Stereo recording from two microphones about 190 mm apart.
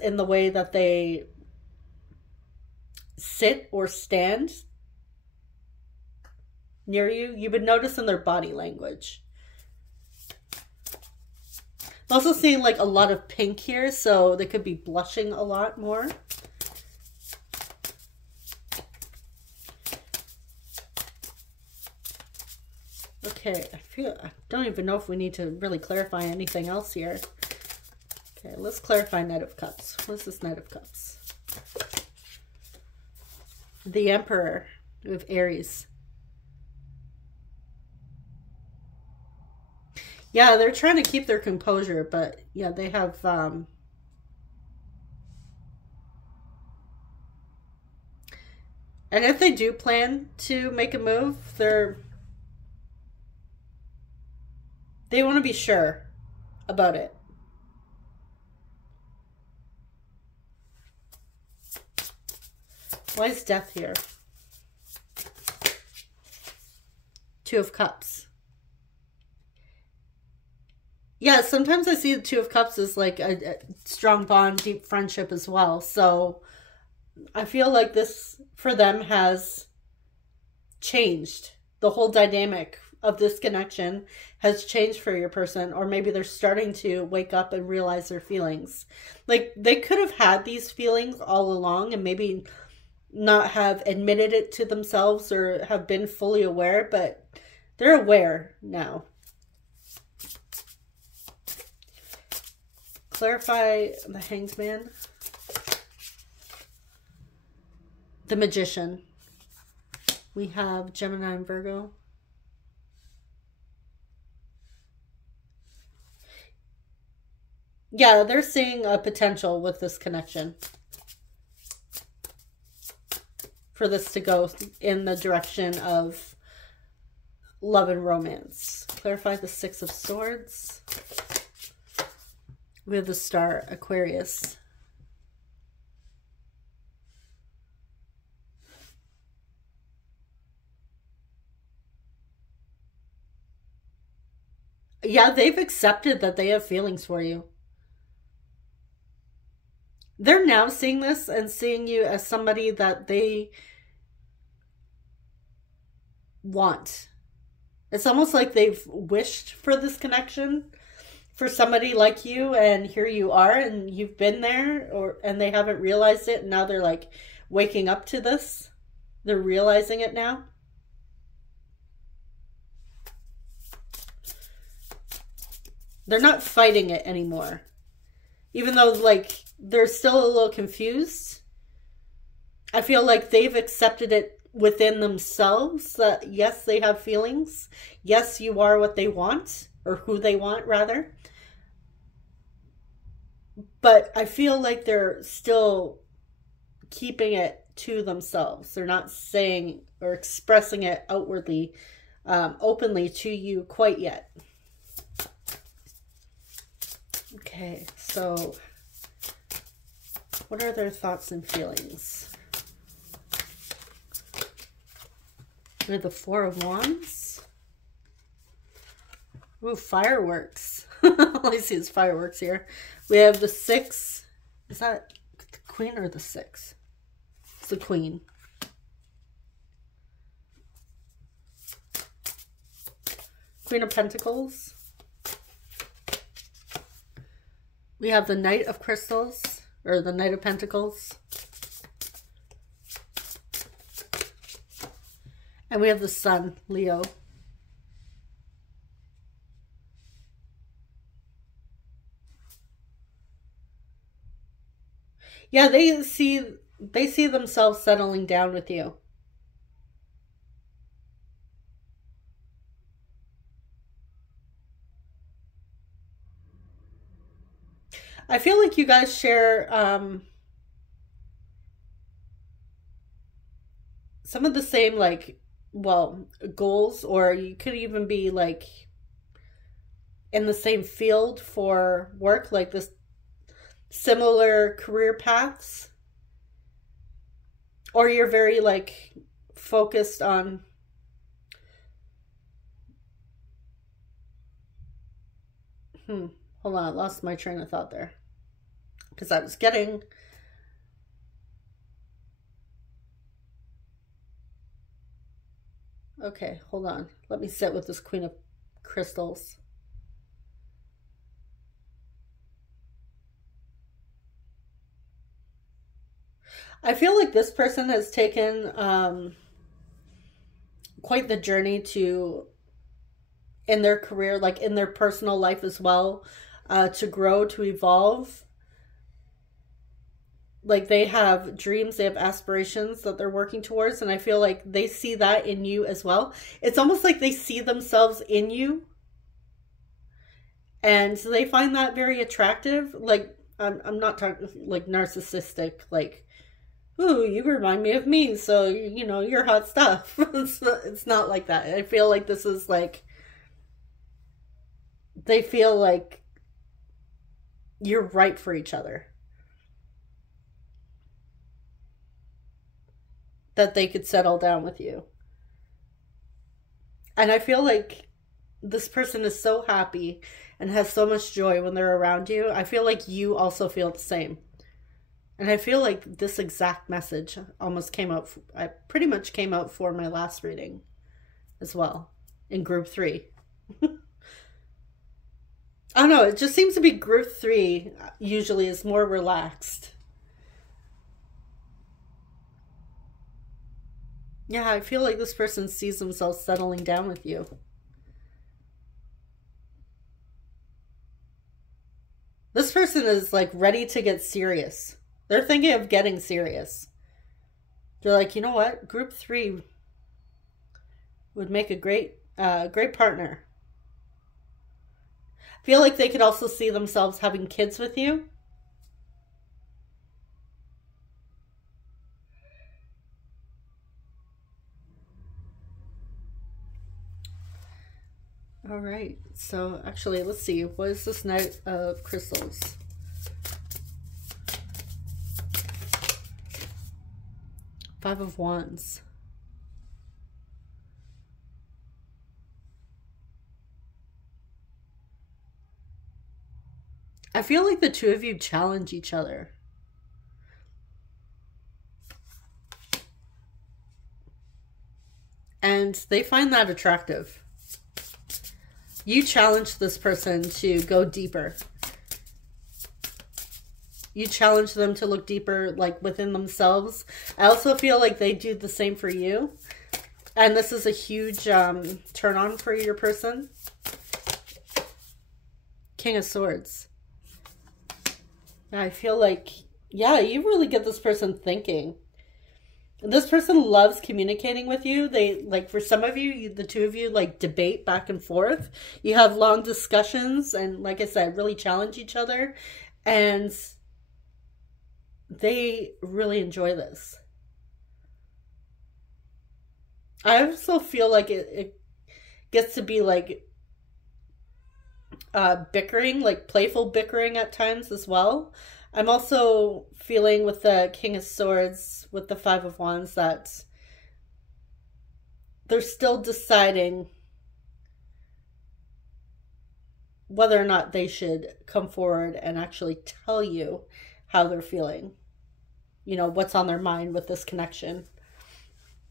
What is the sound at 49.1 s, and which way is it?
Speech, 45° left (ahead or behind).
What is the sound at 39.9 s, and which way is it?
A woman's voice, 45° left (ahead or behind).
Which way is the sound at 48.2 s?
45° left (ahead or behind).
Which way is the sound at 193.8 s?
35° left (ahead or behind).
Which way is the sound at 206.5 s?
40° left (ahead or behind).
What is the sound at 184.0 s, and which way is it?
Speech, 40° left (ahead or behind).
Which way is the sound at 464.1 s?
50° left (ahead or behind).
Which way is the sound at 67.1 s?
40° left (ahead or behind).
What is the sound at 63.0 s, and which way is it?
Speech, 40° left (ahead or behind).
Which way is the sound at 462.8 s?
45° left (ahead or behind).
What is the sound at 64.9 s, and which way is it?
Shuffling cards, 40° left (ahead or behind).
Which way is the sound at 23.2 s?
35° left (ahead or behind).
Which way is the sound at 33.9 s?
40° left (ahead or behind).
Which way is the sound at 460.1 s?
50° left (ahead or behind).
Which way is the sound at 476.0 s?
50° left (ahead or behind).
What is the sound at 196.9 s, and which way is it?
Speech, 35° left (ahead or behind).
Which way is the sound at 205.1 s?
40° left (ahead or behind).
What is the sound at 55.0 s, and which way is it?
Speech, 35° left (ahead or behind).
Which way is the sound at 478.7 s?
45° left (ahead or behind).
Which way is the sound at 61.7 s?
40° left (ahead or behind).